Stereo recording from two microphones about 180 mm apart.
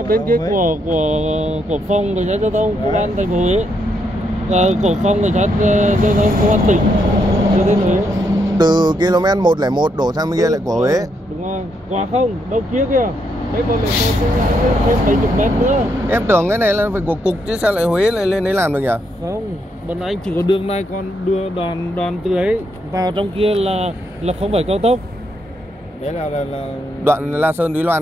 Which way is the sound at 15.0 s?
45° right (ahead or behind).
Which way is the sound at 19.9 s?
Centre (ahead or behind).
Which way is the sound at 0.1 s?
50° right (ahead or behind).